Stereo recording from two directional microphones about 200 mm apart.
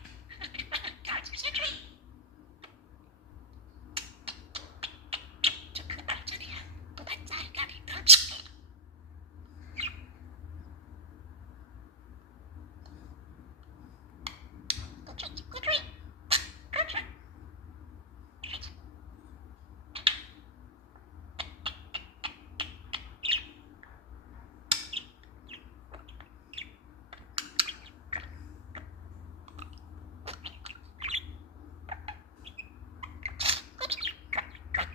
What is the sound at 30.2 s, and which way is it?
Bird, 30° right (ahead or behind).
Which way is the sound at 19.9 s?
25° right (ahead or behind).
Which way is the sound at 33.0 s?
30° right (ahead or behind).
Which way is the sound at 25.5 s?
25° right (ahead or behind).